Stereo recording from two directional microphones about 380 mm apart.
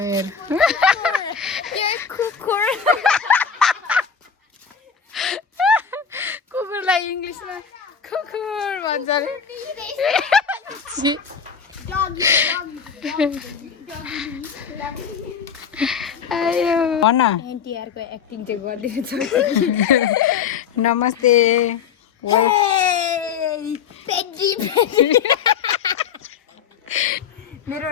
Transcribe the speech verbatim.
कुकुर कुकुरलाई इङ्ग्लिसमा कुकुर भन्छ अरे भन एनटीआरको एक्टिङ चाहिँ गरिदिन्छ नमस्ते मेरो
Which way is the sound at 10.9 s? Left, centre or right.
Centre.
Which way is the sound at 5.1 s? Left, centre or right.
Centre.